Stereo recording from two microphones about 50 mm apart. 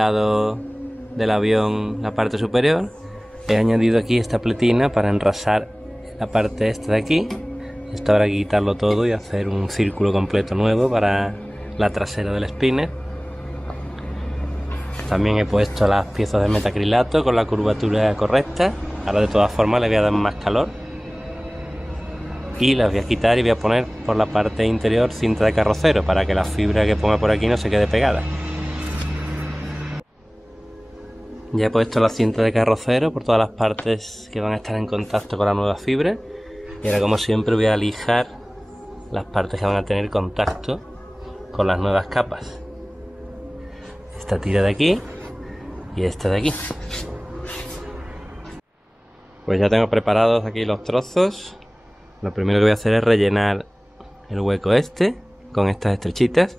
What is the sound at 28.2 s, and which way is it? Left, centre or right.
Speech, right.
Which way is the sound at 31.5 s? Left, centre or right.
Centre.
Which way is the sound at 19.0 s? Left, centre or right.
Centre.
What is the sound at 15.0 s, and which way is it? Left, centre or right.
A man's voice, centre.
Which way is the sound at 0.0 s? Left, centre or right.
Centre.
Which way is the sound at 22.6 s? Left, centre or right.
Centre.